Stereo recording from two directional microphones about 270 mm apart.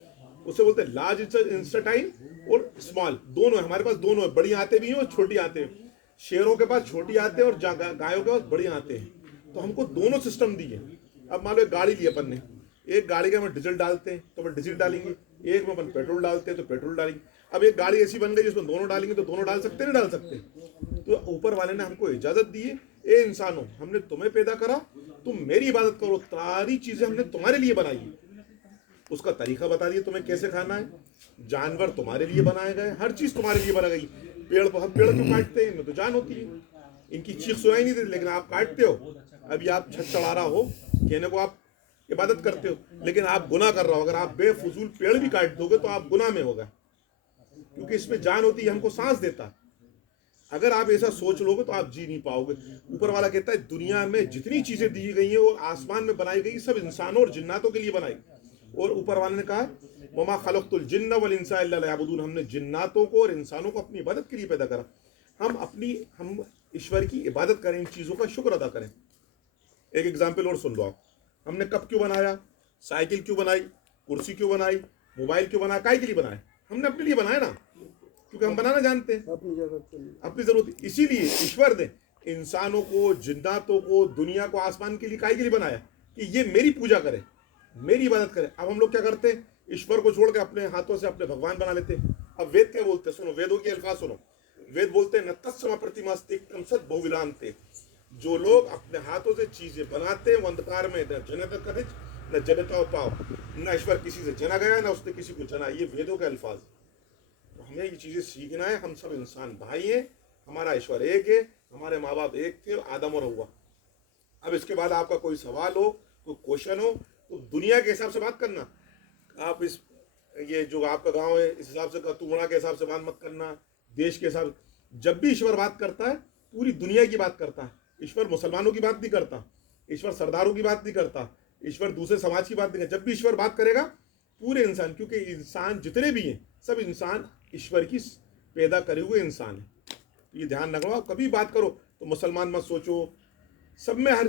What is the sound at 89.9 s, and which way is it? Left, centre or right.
Speech, left.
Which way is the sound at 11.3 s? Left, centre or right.
Left.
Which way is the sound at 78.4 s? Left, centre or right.
Left.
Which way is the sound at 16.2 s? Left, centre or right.
Left.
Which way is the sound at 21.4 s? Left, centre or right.
Left.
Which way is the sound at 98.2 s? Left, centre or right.
Left.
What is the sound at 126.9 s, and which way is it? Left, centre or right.
Speech, left.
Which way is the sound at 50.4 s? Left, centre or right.
Left.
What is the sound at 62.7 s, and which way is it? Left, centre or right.
Speech, left.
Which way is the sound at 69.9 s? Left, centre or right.
Left.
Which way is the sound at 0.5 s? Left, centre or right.
Left.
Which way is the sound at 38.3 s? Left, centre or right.
Left.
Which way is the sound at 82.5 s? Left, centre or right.
Left.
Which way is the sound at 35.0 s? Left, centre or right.
Left.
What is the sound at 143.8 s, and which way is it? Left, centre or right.
Speech, left.